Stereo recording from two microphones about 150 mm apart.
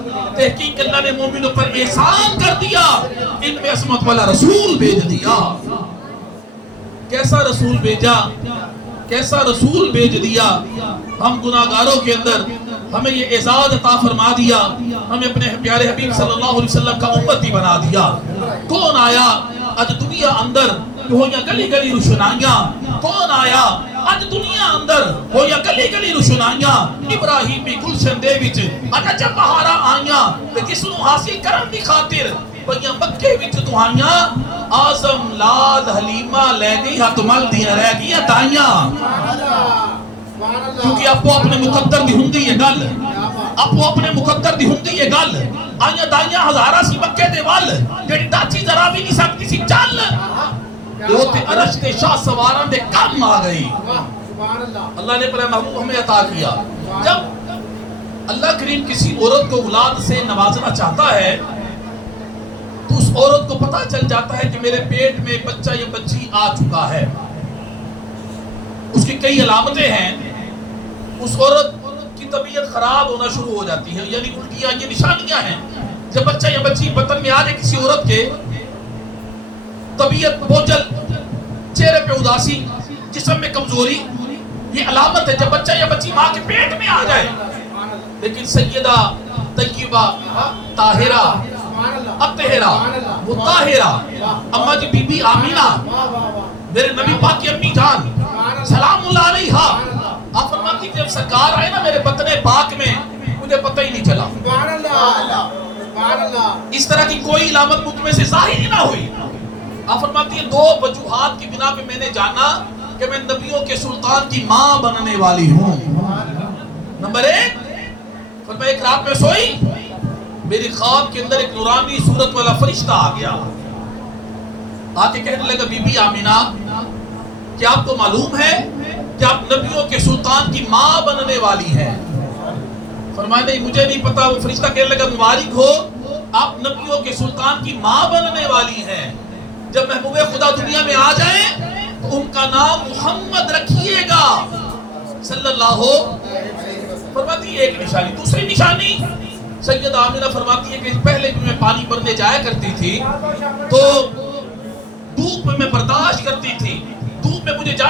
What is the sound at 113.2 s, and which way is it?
Speech, 55° right (ahead or behind).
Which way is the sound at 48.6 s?
55° right (ahead or behind).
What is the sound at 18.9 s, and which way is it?
A man's voice, 55° right (ahead or behind).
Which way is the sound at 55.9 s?
55° right (ahead or behind).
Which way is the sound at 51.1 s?
55° right (ahead or behind).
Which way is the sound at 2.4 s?
55° right (ahead or behind).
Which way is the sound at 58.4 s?
55° right (ahead or behind).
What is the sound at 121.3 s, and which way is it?
A man's voice, 55° right (ahead or behind).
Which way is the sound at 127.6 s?
55° right (ahead or behind).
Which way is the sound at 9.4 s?
55° right (ahead or behind).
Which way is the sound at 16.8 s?
55° right (ahead or behind).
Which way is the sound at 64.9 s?
55° right (ahead or behind).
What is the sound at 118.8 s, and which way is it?
Speech, 55° right (ahead or behind).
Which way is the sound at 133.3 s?
55° right (ahead or behind).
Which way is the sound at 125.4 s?
55° right (ahead or behind).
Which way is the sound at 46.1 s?
55° right (ahead or behind).